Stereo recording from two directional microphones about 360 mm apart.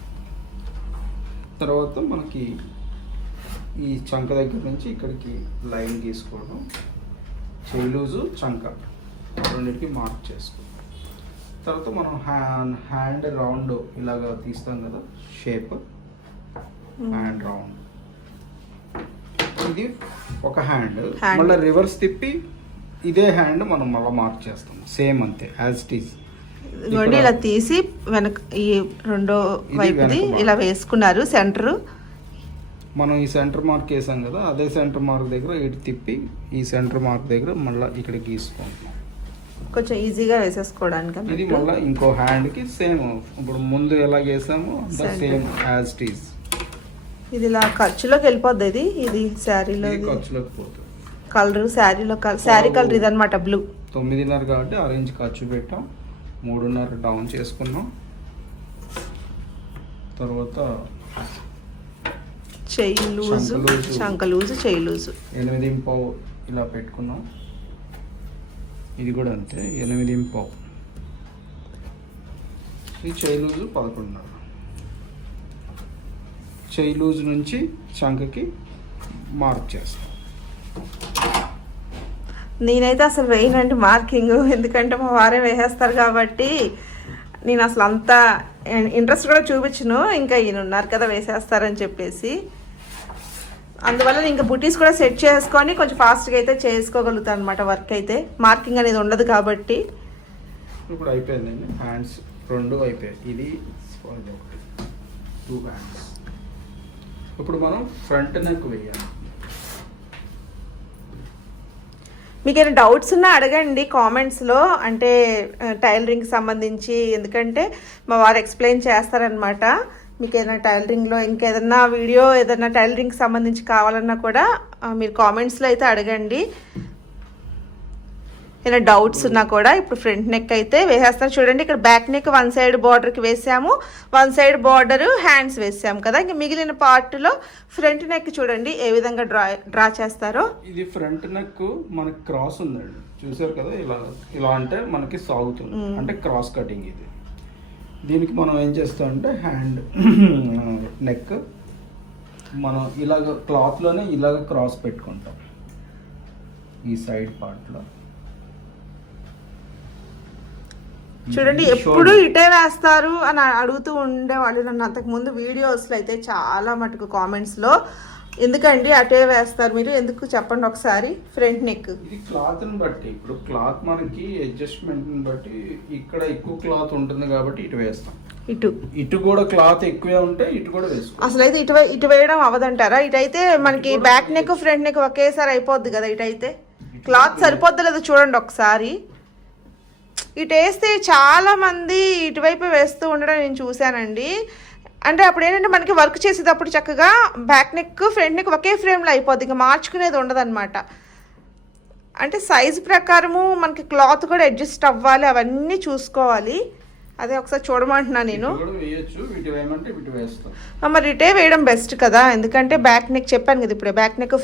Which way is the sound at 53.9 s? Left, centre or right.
Right.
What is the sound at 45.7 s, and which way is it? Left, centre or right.
Speech, right.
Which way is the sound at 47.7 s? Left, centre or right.
Centre.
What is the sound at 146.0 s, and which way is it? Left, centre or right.
Speech, right.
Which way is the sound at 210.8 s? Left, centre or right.
Centre.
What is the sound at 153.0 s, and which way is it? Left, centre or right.
Speech, right.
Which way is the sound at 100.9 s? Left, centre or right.
Right.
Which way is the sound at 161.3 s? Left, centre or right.
Centre.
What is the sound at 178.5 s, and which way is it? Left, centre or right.
Speech, centre.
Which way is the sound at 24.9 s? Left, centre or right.
Right.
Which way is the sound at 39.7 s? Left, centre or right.
Centre.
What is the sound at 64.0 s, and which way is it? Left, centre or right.
A woman's voice, centre.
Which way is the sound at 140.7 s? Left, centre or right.
Right.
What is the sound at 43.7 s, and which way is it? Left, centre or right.
Speech, right.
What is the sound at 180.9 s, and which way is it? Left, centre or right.
Speech, centre.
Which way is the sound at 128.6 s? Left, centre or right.
Centre.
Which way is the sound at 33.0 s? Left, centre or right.
Right.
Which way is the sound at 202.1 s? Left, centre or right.
Centre.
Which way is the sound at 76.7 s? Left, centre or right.
Right.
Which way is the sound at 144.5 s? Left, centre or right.
Right.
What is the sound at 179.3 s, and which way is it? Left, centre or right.
Speech, right.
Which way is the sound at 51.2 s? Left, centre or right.
Centre.